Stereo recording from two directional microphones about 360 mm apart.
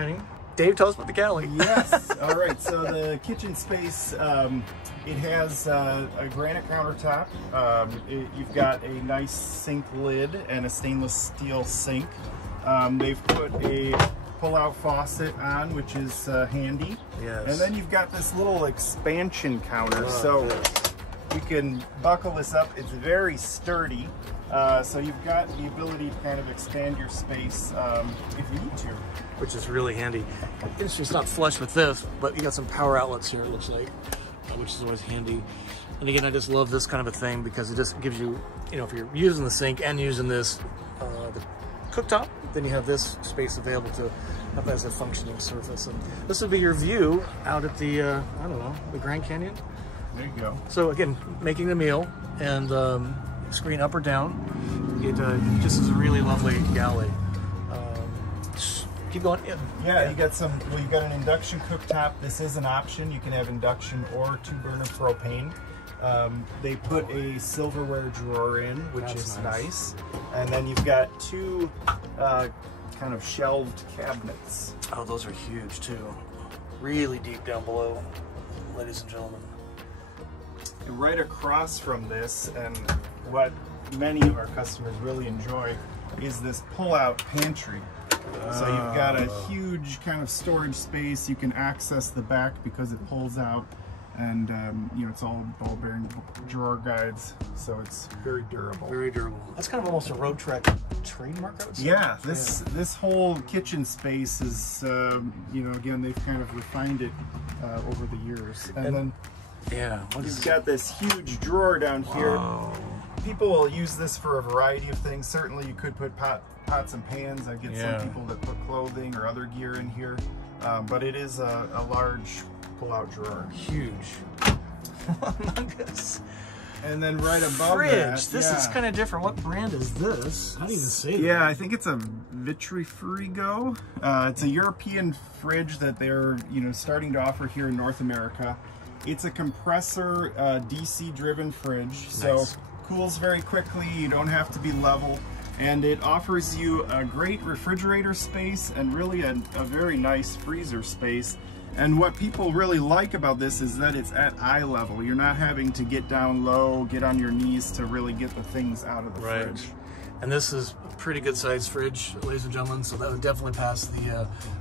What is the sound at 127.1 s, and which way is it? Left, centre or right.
Speech, centre.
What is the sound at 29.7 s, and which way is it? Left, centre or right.
Speech, centre.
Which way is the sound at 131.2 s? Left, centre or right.
Centre.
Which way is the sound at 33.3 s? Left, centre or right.
Centre.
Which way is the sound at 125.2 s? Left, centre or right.
Centre.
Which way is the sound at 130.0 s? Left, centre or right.
Centre.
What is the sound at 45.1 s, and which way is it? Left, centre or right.
Speech, centre.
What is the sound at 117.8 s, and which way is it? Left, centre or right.
Speech, centre.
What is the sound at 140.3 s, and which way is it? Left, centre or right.
Speech, centre.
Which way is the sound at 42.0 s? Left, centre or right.
Centre.